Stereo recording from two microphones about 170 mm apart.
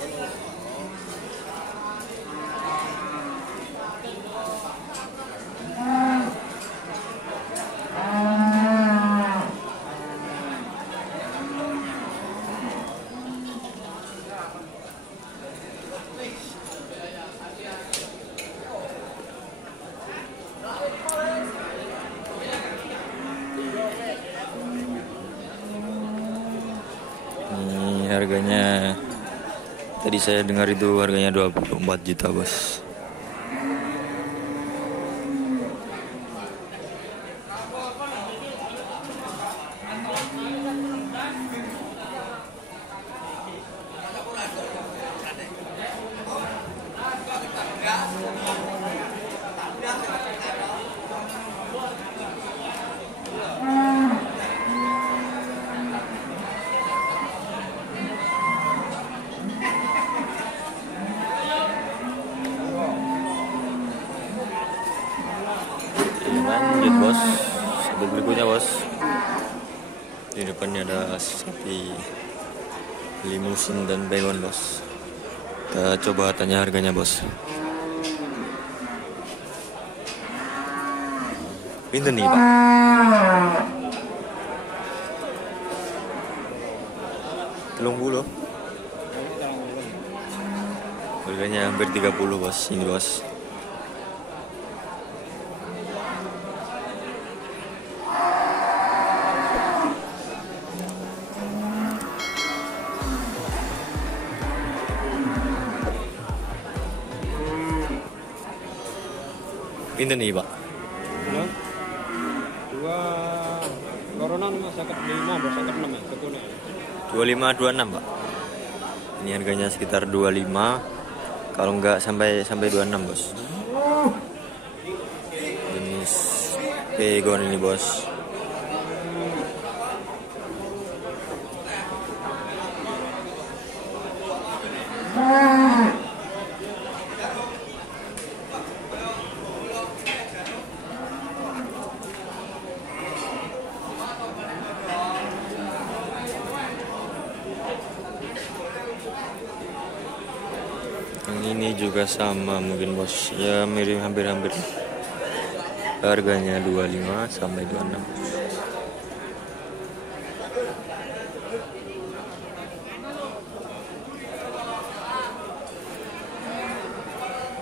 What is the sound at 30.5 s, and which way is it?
Speech, 40° right (ahead or behind).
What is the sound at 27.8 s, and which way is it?
Speech, 20° right (ahead or behind).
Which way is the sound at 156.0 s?
15° right (ahead or behind).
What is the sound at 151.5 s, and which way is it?
Speech, 5° right (ahead or behind).